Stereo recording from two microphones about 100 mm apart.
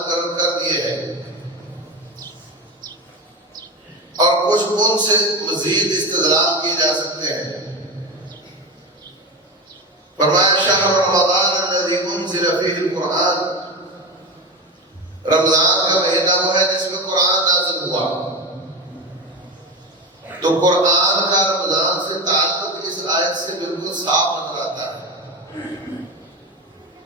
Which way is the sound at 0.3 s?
50° right (ahead or behind).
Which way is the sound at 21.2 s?
50° right (ahead or behind).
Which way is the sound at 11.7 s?
45° right (ahead or behind).